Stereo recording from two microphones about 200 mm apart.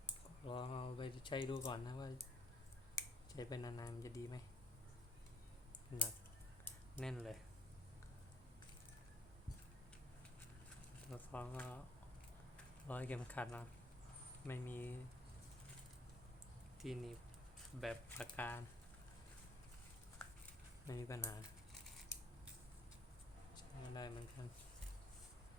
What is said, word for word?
ลองเอาไปใช้ดูก่อนนะว่าใช้ไปนานๆมันจะดีไหมหนักแน่นเลยตัวฟองก็ร้อยเข็มขัดนะไม่มีที่หนีบแบบประการไม่มีปัญหาใช้ได้เหมือนกัน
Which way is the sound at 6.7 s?
5° left (ahead or behind).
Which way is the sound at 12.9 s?
10° left (ahead or behind).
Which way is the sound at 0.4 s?
25° left (ahead or behind).